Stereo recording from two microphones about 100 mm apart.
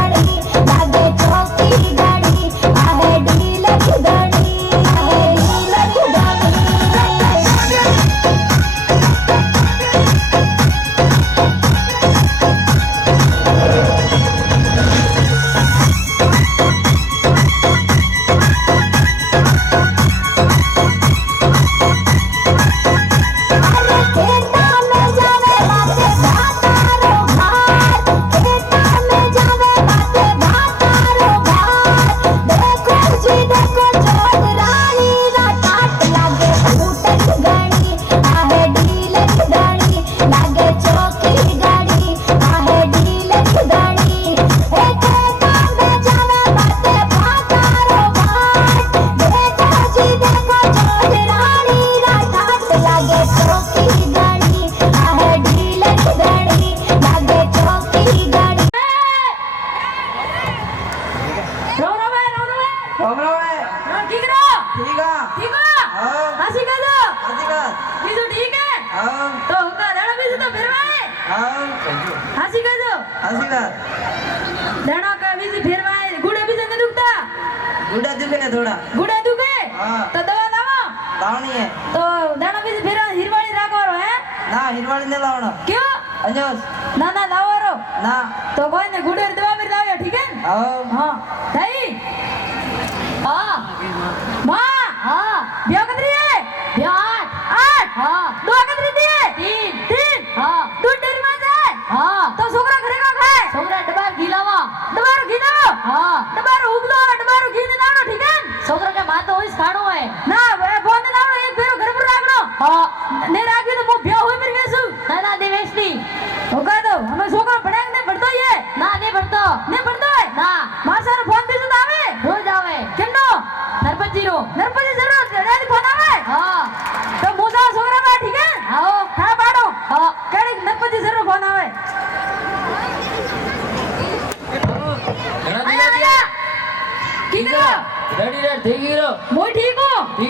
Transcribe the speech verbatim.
गुड़ा दुखे ने थोड़ा गुड़ा दुखे हां तो दवा लावो लावनी है तो दाना बीज फिर हिरवाड़ी राखवारो है ना हिरवाड़ी ने लावनो क्यों अंजोस ना ना लावारो ना तो कोई ने गुड़े दवा फिर लावयो ठीक है हां हां सही हां मां हां ब्याह कतरी है ब्याह आठ हां दो कतरी दी तीन तीन हां दो डेरी में जाए हां तो छोकरा घरे का खाए छोकरा डबार घिलावा डबार घिलावा हां डबार उगलो डबार घी ने लावनो ठीक है छोकरा के मां तो होइस खाणो है ना वे फोन ने लावनो एक फेरो घर पर राखनो हां ने राखी तो मो ब्याह होई फिर वेसु ना ना देवेशनी होगा तो हमें छोकरा पढ़ांग ने पढ़तो है ना ने पढ़तो ने पढ़तो है ना मां सारा फोन पे तो आवे रोज आवे केनो नरपति रो नरपति जरूर रेडी फोन आवे हां तो मोजा छोकरा बा ठीक है आओ खा बाड़ो हां केड़ी नरपति जरूर फोन आवे आया आया की करो रेडी रेडी ठीक हीरो मैं ठीक हूं।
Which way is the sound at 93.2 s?
30° right (ahead or behind).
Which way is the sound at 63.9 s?
25° right (ahead or behind).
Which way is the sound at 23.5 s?
30° right (ahead or behind).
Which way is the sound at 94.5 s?
30° right (ahead or behind).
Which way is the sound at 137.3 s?
30° right (ahead or behind).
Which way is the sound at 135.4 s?
30° right (ahead or behind).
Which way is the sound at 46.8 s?
30° right (ahead or behind).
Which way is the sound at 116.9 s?
25° right (ahead or behind).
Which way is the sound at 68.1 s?
30° right (ahead or behind).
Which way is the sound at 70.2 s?
30° right (ahead or behind).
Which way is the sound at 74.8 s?
30° right (ahead or behind).